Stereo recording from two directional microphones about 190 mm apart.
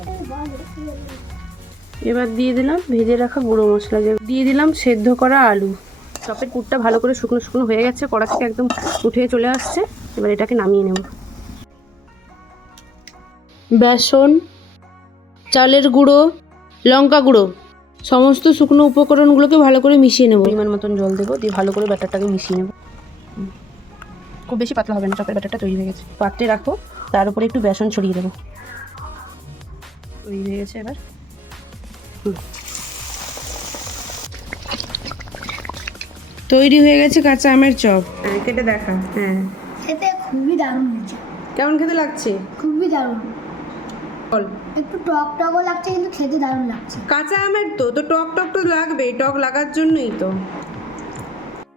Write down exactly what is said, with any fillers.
এবার দিয়ে দিলাম ভেজে রাখা গুঁড়ো মশলা, দিয়ে দিলাম সেদ্ধ করা আলু। চপের পুরটা ভালো করে শুকনো শুকনো হয়ে গেছে, কড়া থেকে একদম উঠে চলে আসছে। এবার এটাকে নামিয়ে নেব। বেসন, চালের গুঁড়ো, লঙ্কা গুঁড়ো, সমস্ত শুকনো উপকরণগুলোকে ভালো করে মিশিয়ে নেব। পরিমাণ মতন জল দেবো, দিয়ে ভালো করে ব্যাটারটাকে মিশিয়ে নেব। খুব বেশি পাতলা হবে না, চপের ব্যাটারটা তৈরি হয়ে গেছে। পাত্রে রাখো, তার উপরে একটু বেসন ছড়িয়ে দেবো। তৈরি হয়ে গেছে। এবার তৈরি হয়ে গেছে কাঁচা আমের চপ। হ্যাঁ, কেটে দেখা। হ্যাঁ, খেতে খুবই দারুণ হয়েছে। কেমন খেতে লাগছে? খুবই দারুণ। বল। একটু টক টকও লাগছে, কিন্তু খেতে দারুণ লাগছে। কাঁচা আমের তো তো টক টক তো লাগবে, টক লাগার জন্যই তো।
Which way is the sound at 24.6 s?
Centre (ahead or behind).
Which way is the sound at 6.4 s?
15° right (ahead or behind).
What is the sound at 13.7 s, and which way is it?
Speech, 25° left (ahead or behind).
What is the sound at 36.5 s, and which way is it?
A woman's voice, 40° left (ahead or behind).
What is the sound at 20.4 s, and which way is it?
Speech, 5° right (ahead or behind).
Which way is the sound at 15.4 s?
25° left (ahead or behind).